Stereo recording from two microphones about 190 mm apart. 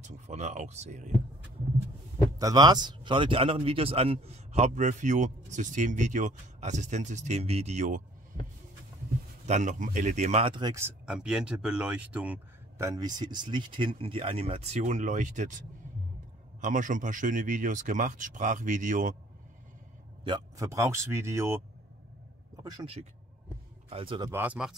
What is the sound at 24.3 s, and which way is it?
Speech, 10° right (ahead or behind).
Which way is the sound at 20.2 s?
25° right (ahead or behind).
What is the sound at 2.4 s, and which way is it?
A man's voice, 20° right (ahead or behind).